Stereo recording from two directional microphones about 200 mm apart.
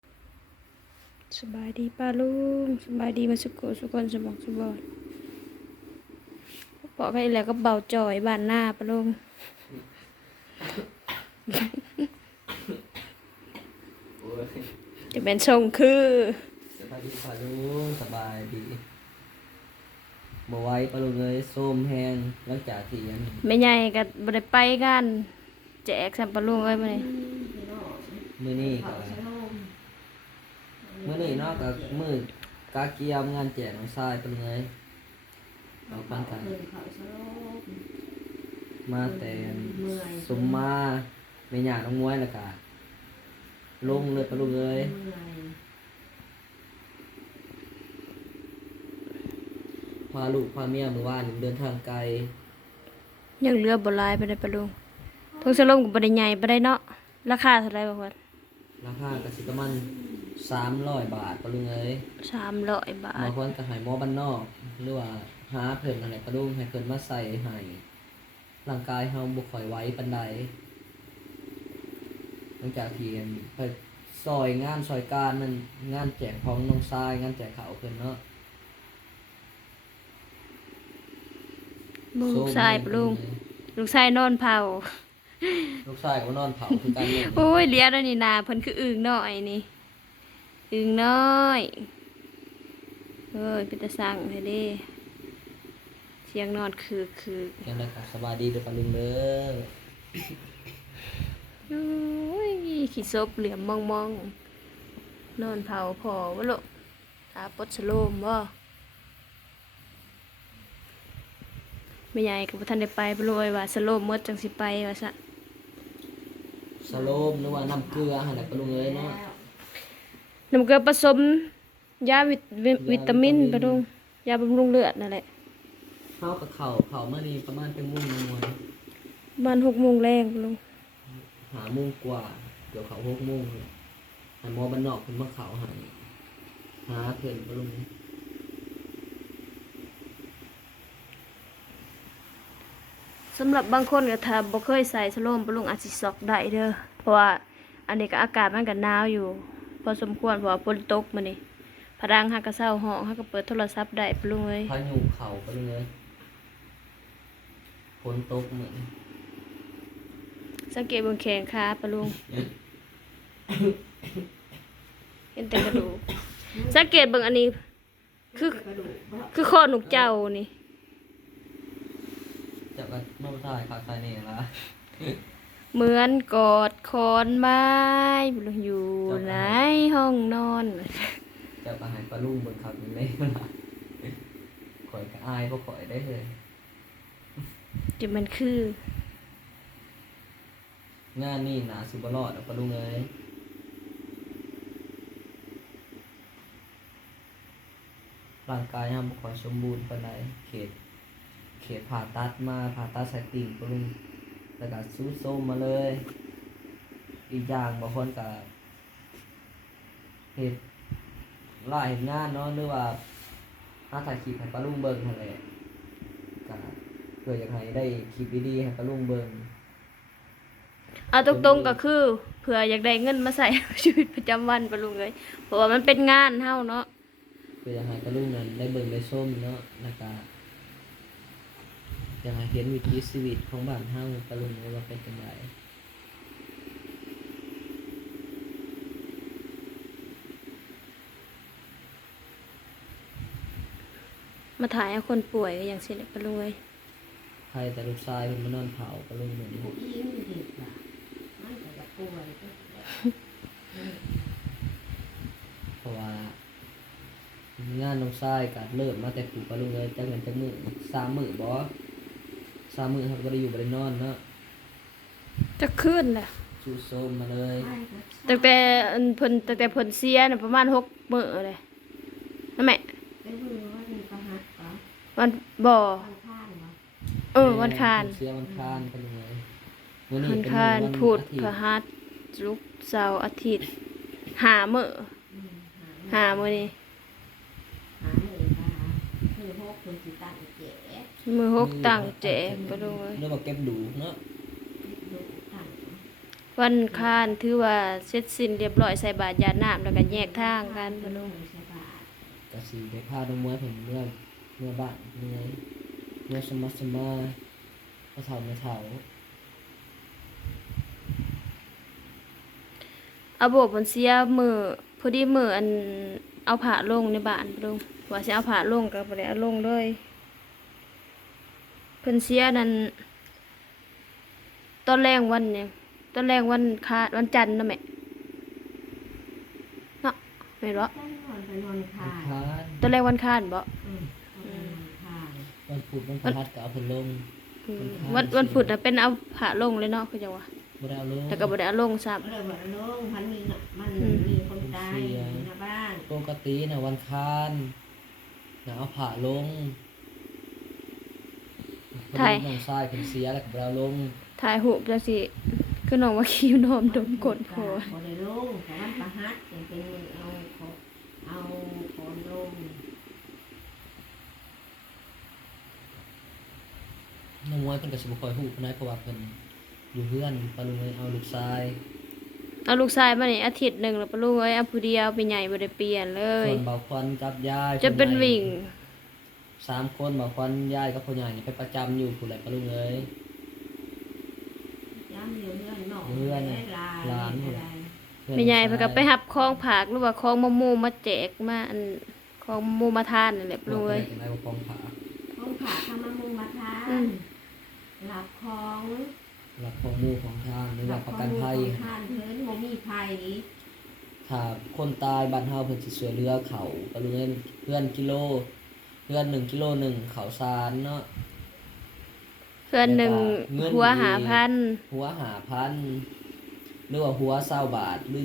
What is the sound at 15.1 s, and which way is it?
A woman's voice, centre (ahead or behind).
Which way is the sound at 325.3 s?
Centre (ahead or behind).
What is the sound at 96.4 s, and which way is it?
Speech, centre (ahead or behind).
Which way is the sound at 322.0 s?
Centre (ahead or behind).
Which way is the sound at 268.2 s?
10° left (ahead or behind).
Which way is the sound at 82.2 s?
Centre (ahead or behind).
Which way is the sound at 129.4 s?
Centre (ahead or behind).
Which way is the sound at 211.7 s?
10° right (ahead or behind).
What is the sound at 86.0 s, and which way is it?
Speech, 20° right (ahead or behind).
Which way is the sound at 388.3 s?
5° right (ahead or behind).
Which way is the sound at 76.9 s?
10° right (ahead or behind).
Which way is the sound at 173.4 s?
10° right (ahead or behind).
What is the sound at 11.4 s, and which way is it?
Dog, centre (ahead or behind).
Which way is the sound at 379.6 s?
15° right (ahead or behind).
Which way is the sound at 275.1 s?
10° left (ahead or behind).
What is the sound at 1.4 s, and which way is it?
A woman's voice, 5° right (ahead or behind).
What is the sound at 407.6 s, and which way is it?
Speech, 20° right (ahead or behind).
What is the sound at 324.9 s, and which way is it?
A woman's voice, centre (ahead or behind).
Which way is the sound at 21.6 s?
25° right (ahead or behind).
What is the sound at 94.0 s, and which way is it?
Speech, centre (ahead or behind).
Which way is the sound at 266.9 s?
35° right (ahead or behind).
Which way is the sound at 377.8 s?
Centre (ahead or behind).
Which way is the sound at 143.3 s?
5° right (ahead or behind).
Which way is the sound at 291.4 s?
5° left (ahead or behind).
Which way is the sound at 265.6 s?
5° left (ahead or behind).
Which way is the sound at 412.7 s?
Centre (ahead or behind).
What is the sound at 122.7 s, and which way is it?
A woman's voice, centre (ahead or behind).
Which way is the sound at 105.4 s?
10° left (ahead or behind).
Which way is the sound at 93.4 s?
20° left (ahead or behind).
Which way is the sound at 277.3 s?
5° left (ahead or behind).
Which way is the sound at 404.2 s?
20° right (ahead or behind).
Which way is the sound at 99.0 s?
40° right (ahead or behind).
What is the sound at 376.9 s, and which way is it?
Speech, 15° right (ahead or behind).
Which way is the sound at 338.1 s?
Centre (ahead or behind).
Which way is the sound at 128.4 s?
25° right (ahead or behind).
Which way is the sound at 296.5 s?
Centre (ahead or behind).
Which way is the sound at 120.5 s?
5° right (ahead or behind).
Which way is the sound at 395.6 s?
5° right (ahead or behind).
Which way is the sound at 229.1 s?
15° right (ahead or behind).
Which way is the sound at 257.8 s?
15° right (ahead or behind).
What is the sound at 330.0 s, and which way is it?
A woman's voice, 5° left (ahead or behind).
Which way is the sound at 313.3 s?
Centre (ahead or behind).